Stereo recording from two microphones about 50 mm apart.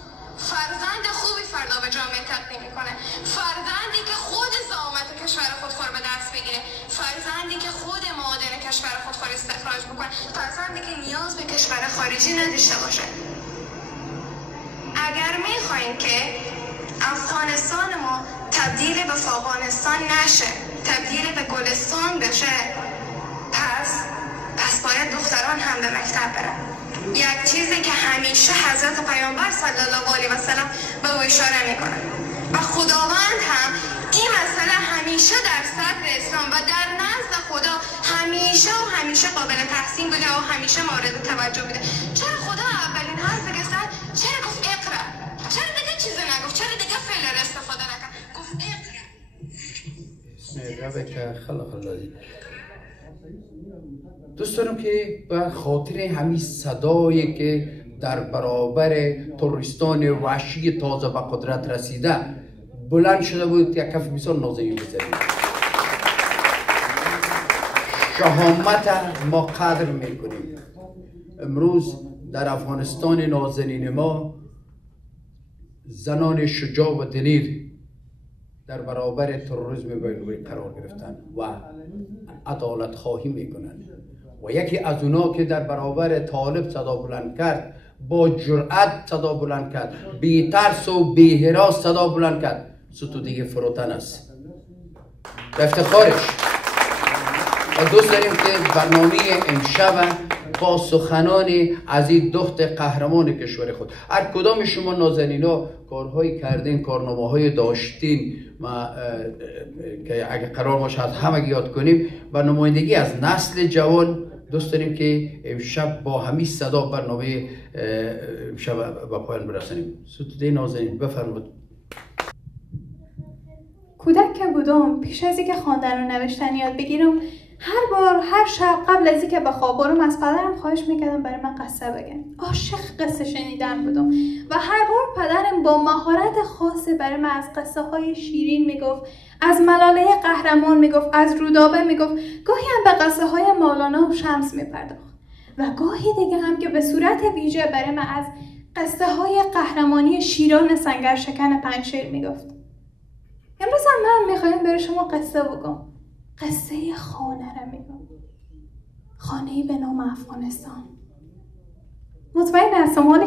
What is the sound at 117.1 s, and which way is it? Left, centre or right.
A woman's voice, left.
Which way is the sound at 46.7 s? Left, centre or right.
Left.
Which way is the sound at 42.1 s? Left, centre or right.
Left.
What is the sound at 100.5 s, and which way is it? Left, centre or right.
A man's voice, left.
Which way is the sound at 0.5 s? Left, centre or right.
Left.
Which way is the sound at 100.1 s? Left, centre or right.
Centre.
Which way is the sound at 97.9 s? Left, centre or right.
Centre.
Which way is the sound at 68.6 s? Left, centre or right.
Left.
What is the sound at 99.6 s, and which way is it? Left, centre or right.
A man's voice, left.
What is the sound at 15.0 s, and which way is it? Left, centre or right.
A woman's voice, left.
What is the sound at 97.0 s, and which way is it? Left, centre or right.
Applause, centre.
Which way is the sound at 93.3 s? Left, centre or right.
Left.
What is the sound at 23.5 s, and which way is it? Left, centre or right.
Music, left.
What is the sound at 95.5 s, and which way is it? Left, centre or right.
A man's voice, left.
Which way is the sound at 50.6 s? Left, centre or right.
Centre.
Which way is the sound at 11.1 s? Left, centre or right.
Left.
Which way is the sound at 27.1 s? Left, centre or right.
Left.